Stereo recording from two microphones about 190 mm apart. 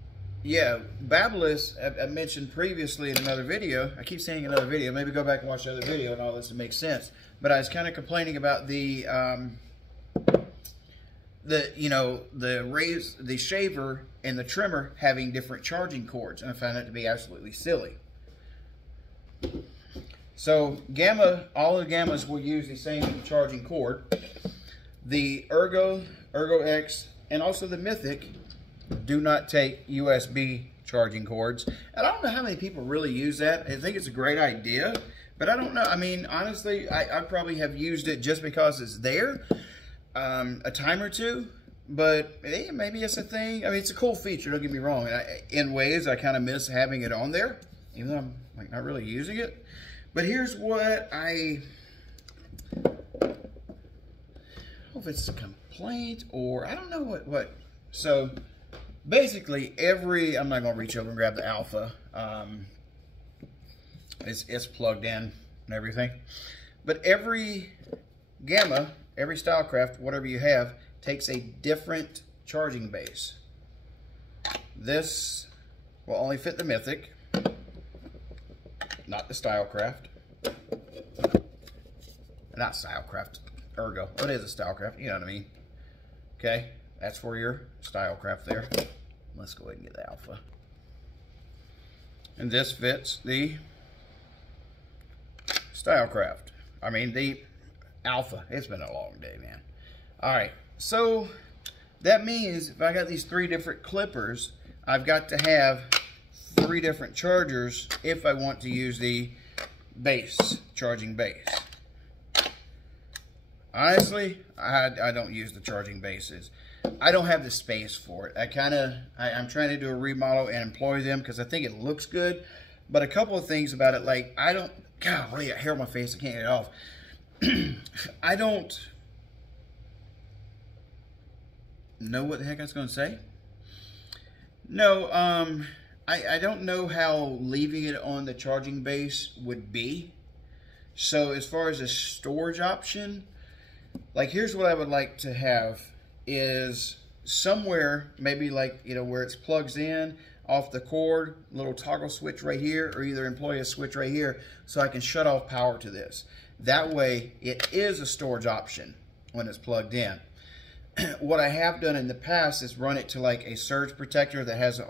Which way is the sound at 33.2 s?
Centre (ahead or behind).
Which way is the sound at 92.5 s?
Centre (ahead or behind).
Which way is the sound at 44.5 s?
20° left (ahead or behind).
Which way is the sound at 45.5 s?
Centre (ahead or behind).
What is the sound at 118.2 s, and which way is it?
Speech, centre (ahead or behind).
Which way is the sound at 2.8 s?
Centre (ahead or behind).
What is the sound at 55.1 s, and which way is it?
Speech, 5° left (ahead or behind).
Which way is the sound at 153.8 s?
15° left (ahead or behind).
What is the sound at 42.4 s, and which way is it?
Speech, centre (ahead or behind).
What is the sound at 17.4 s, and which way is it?
Speech, 10° left (ahead or behind).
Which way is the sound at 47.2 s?
Centre (ahead or behind).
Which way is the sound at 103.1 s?
Centre (ahead or behind).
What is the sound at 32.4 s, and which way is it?
Speech, 10° left (ahead or behind).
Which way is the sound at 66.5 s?
5° right (ahead or behind).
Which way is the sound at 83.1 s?
15° left (ahead or behind).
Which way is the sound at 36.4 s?
5° right (ahead or behind).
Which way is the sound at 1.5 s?
10° left (ahead or behind).